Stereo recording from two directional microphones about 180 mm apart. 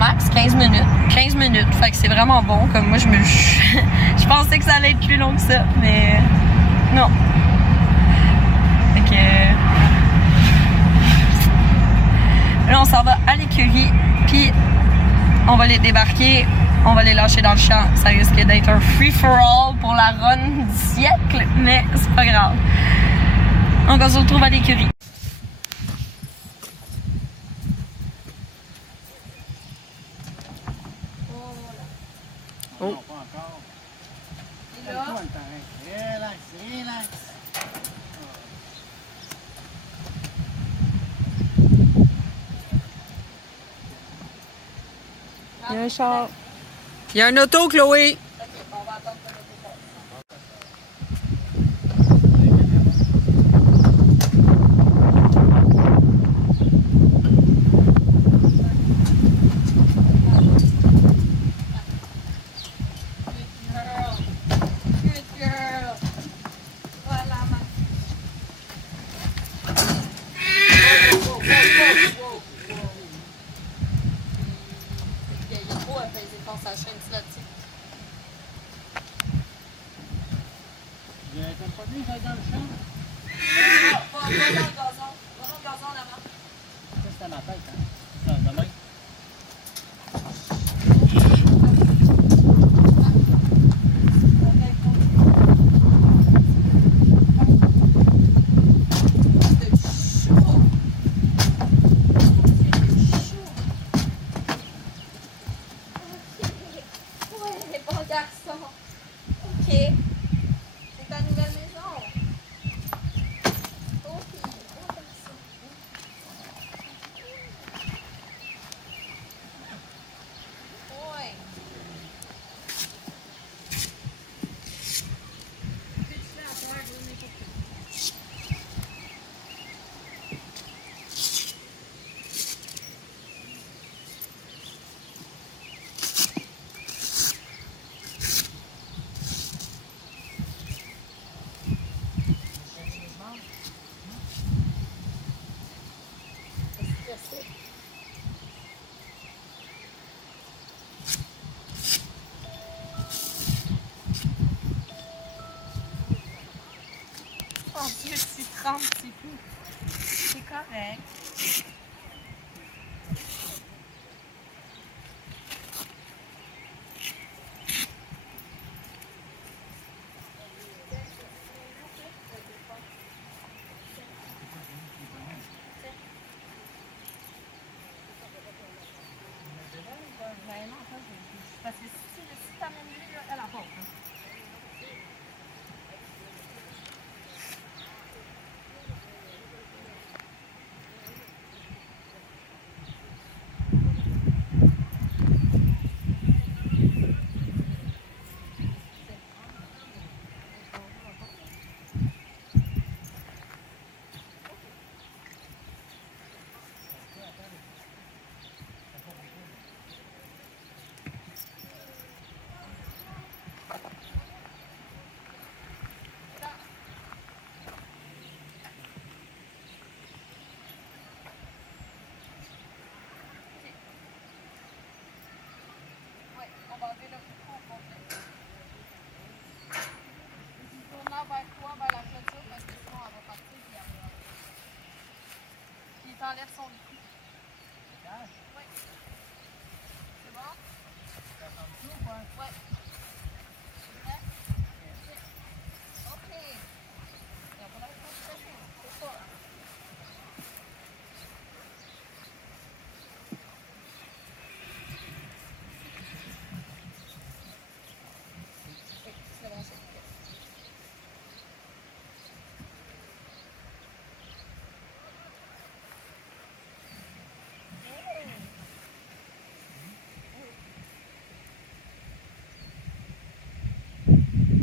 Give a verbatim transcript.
Max, quinze minutes. quinze minutes, fait que c'est vraiment bon. Comme moi, je me je pensais que ça allait être plus long que ça, mais non. Fait que là, on s'en va à l'écurie, puis on va les débarquer, on va les lâcher dans le champ. Ça risque d'être un free-for-all pour la run du siècle, mais c'est pas grave. Donc on se retrouve à l'écurie. Oh. Non, pas encore. Et là? Relax, relax. Il y a un char. Il y a un auto, Chloé. Ok, on va attendre que l'auto passe. Sa chaîne là-dessus. T'as pas mis ça dans le champ? Non, pas, pas dans le gazon. Pas dans le gazon en avant. Ça, c'est à ma tête, hein? Non, demain. Garçon. Ok. C'est ta nouvelle maison. Oh, fille. Oh, garçon. Ouais. Peux-tu faire à terre, gros, n'importe quoi. Oh Dieu, tu trembles, c'est fou. C'est correct. Ben non, ça, je... Parce que si, si t'amènes lui, là, elle apporte. Hein. Enlève son lit. Oui. C'est bon? Ça ressemble tout ou pas? Oui. C'est vrai? OK. Il n'y a pas l'air de se faire. C'est ça. Oui, c'est bon, c'est bon.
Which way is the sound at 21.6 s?
10° left (ahead or behind).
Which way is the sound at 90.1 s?
20° left (ahead or behind).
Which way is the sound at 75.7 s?
20° left (ahead or behind).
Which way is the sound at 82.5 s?
Centre (ahead or behind).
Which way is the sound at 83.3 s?
65° right (ahead or behind).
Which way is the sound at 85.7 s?
10° left (ahead or behind).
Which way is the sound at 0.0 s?
15° left (ahead or behind).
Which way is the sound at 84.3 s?
65° right (ahead or behind).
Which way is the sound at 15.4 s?
10° left (ahead or behind).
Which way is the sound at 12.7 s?
15° left (ahead or behind).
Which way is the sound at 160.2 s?
Centre (ahead or behind).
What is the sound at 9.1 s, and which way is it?
Vehicle, 15° left (ahead or behind).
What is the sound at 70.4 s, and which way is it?
Neigh, 60° right (ahead or behind).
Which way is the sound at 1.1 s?
10° left (ahead or behind).